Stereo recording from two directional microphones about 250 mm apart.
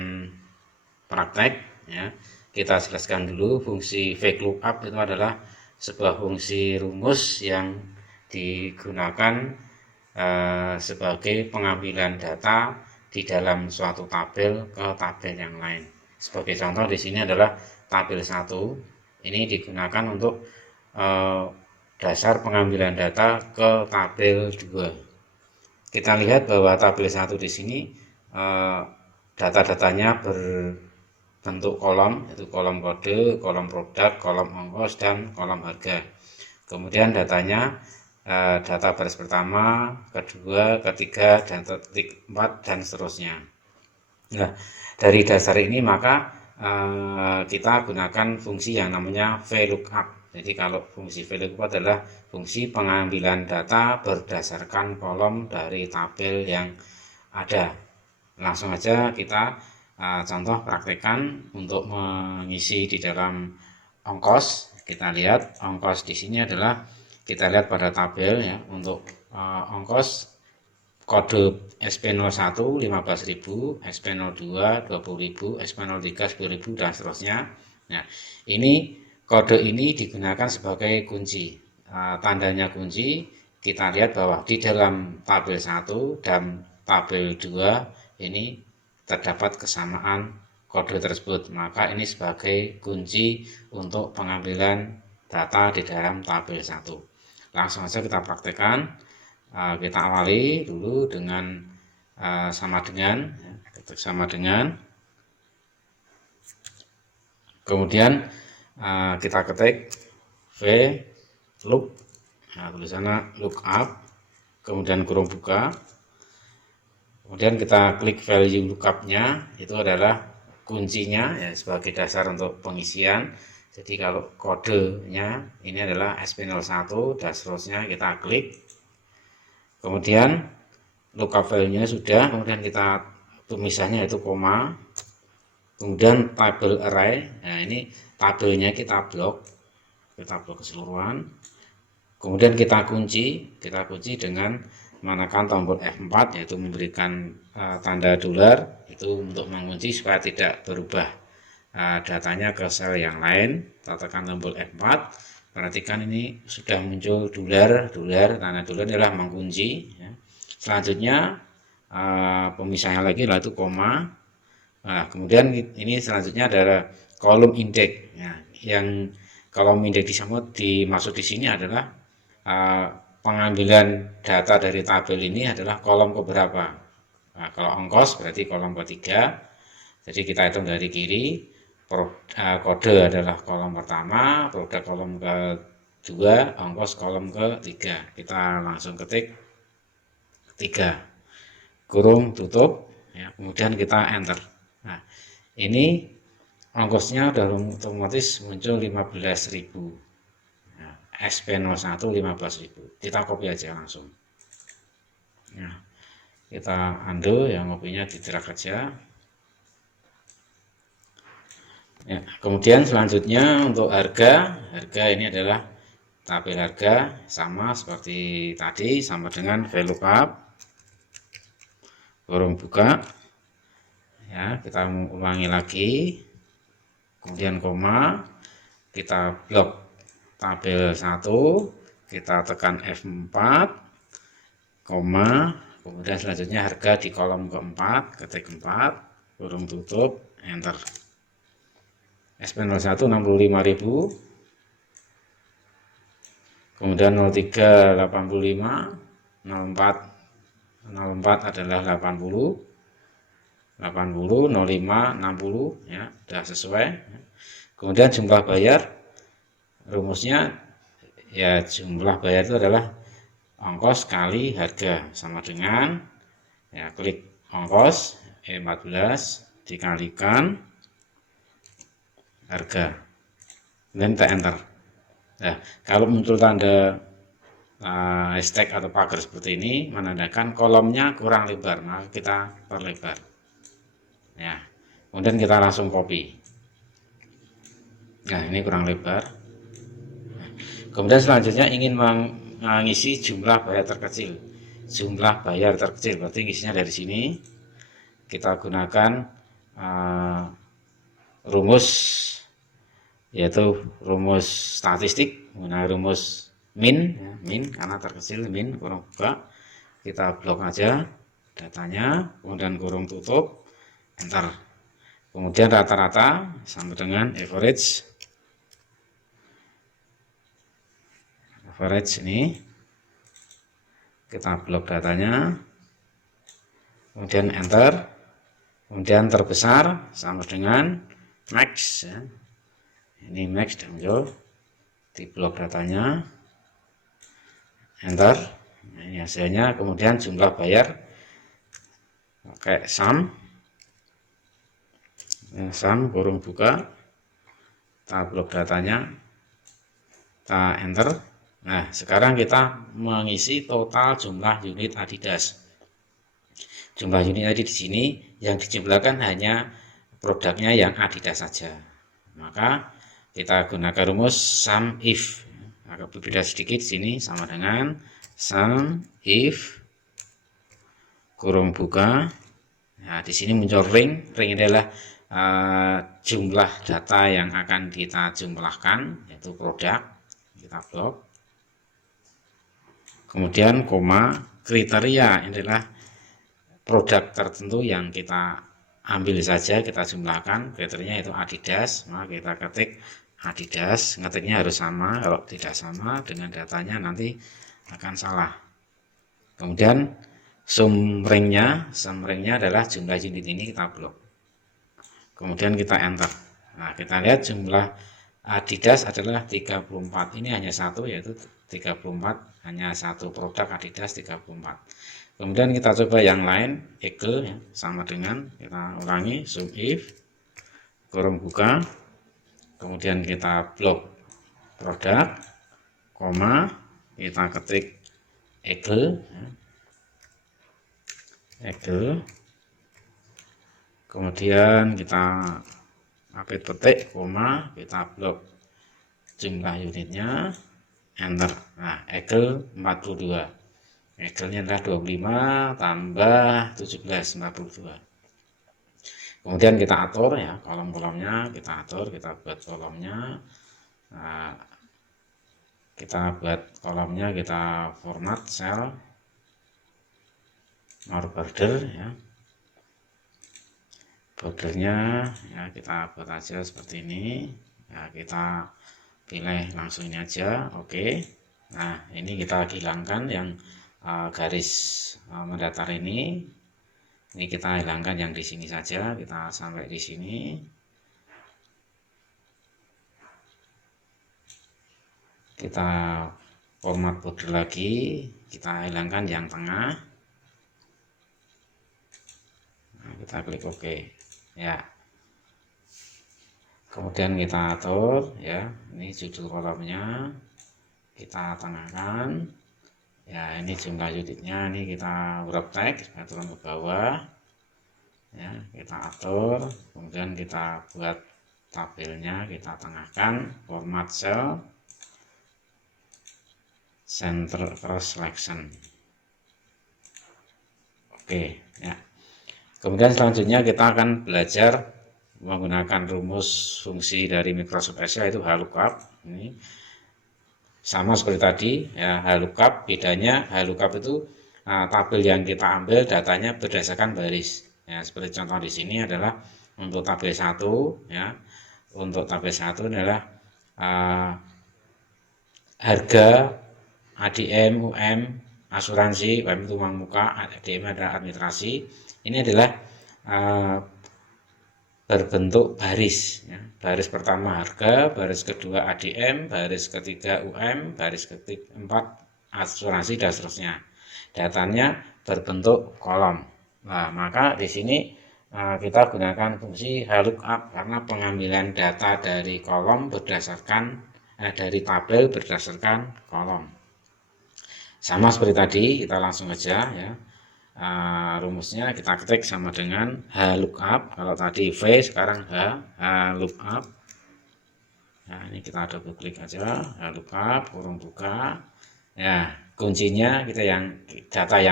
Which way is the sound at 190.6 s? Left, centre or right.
Left.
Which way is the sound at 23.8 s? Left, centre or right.
Centre.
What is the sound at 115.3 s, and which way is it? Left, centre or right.
Computer keyboard, centre.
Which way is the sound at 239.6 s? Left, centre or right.
Left.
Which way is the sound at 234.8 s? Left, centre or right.
Left.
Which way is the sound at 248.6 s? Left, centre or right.
Left.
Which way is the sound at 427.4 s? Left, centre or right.
Left.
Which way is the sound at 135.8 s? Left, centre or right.
Left.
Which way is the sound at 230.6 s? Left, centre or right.
Left.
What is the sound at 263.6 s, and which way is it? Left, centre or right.
Speech, left.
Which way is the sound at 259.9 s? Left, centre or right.
Left.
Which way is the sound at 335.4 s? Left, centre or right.
Left.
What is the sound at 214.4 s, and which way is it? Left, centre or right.
Speech, left.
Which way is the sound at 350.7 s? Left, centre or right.
Left.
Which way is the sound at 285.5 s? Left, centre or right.
Left.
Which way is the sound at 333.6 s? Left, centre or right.
Left.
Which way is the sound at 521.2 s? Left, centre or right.
Left.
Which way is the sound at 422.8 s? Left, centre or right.
Left.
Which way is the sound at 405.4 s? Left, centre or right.
Left.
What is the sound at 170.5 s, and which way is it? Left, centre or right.
Speech, left.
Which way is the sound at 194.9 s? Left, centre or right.
Left.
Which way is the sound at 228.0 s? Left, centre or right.
Left.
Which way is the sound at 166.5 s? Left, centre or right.
Left.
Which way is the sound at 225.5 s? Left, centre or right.
Left.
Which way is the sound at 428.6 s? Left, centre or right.
Left.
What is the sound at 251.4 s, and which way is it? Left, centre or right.
Speech, left.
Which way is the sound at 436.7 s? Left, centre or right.
Left.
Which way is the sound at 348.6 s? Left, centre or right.
Left.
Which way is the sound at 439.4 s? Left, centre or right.
Left.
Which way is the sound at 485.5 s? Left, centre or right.
Left.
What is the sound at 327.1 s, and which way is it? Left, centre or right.
Speech, left.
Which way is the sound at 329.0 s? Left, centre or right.
Left.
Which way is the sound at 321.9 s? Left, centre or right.
Left.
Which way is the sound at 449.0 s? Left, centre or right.
Left.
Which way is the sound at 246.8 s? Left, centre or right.
Left.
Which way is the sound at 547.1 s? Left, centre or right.
Left.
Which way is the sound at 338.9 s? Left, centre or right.
Left.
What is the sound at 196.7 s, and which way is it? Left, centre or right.
Speech, left.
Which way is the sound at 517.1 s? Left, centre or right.
Left.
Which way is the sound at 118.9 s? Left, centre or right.
Centre.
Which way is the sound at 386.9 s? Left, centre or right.
Left.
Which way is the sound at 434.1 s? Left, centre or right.
Left.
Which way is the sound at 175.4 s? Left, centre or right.
Left.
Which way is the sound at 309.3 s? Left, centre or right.
Left.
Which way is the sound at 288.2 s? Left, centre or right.
Left.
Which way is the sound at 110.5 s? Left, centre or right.
Centre.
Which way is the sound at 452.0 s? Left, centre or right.
Left.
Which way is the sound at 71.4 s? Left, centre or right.
Centre.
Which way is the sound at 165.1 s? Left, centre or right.
Left.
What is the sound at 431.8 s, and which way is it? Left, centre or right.
Speech, left.